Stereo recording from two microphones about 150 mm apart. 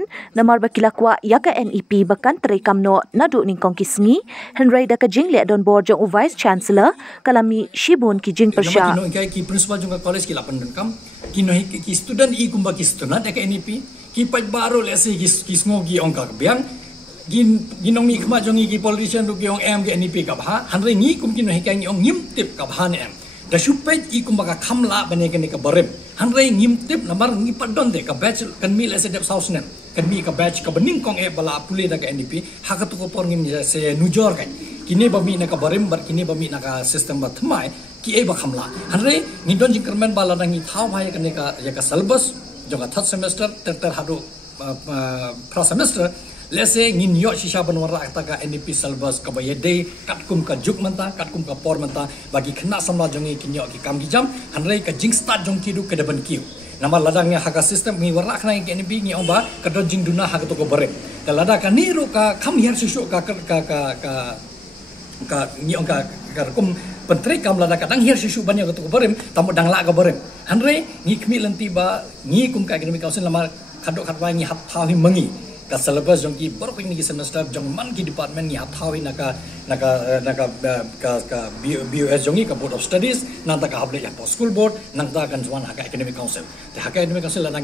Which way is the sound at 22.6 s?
Centre (ahead or behind).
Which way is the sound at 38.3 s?
5° left (ahead or behind).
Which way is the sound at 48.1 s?
Centre (ahead or behind).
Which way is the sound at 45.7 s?
Centre (ahead or behind).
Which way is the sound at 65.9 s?
5° left (ahead or behind).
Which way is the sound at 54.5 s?
Centre (ahead or behind).